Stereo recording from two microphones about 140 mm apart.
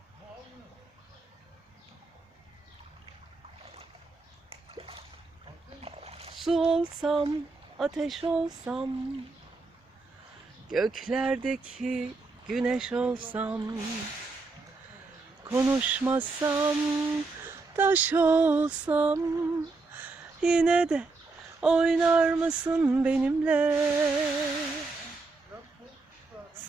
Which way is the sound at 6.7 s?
5° right (ahead or behind).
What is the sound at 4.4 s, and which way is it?
Splash, 40° right (ahead or behind).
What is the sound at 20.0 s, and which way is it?
Speech, 5° right (ahead or behind).